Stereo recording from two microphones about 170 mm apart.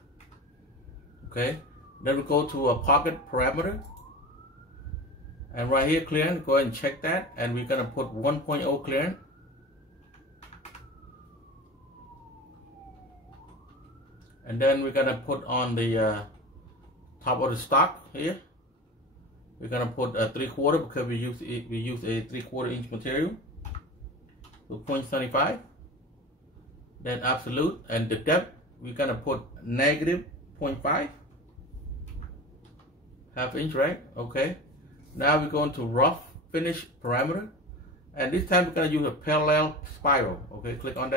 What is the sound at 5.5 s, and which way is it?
Speech, 55° left (ahead or behind).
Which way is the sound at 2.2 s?
55° left (ahead or behind).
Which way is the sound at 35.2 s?
60° left (ahead or behind).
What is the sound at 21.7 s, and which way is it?
Speech, 55° left (ahead or behind).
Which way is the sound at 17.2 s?
55° left (ahead or behind).